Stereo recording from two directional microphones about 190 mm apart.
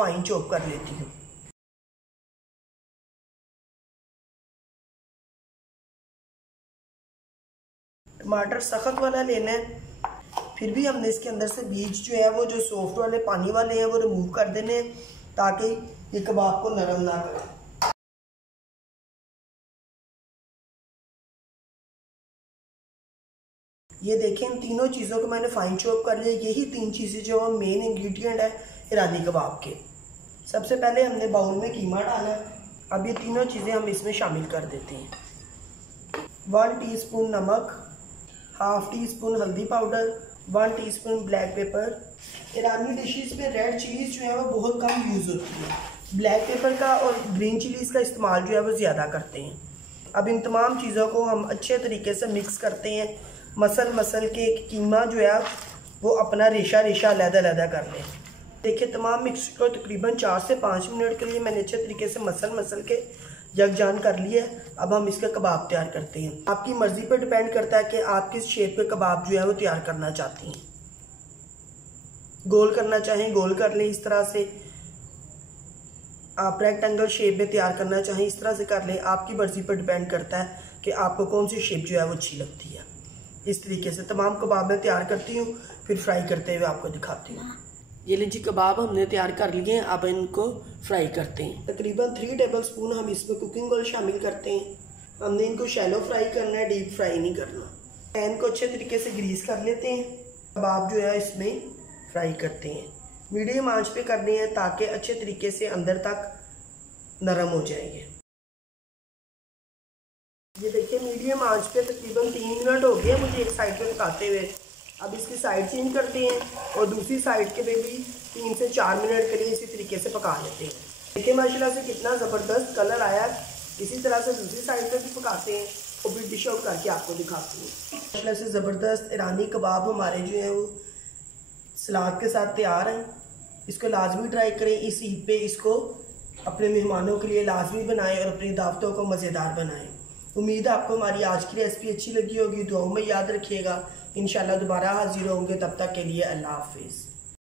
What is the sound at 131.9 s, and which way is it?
A man's voice, 20° right (ahead or behind).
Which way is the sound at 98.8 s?
10° left (ahead or behind).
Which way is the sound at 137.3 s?
25° right (ahead or behind).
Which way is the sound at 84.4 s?
15° right (ahead or behind).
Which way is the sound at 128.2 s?
20° right (ahead or behind).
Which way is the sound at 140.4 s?
25° right (ahead or behind).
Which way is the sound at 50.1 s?
5° right (ahead or behind).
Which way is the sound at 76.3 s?
15° right (ahead or behind).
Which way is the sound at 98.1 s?
15° right (ahead or behind).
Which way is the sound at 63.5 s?
10° right (ahead or behind).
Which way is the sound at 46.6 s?
15° right (ahead or behind).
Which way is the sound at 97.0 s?
40° right (ahead or behind).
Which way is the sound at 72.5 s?
15° right (ahead or behind).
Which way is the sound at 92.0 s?
30° right (ahead or behind).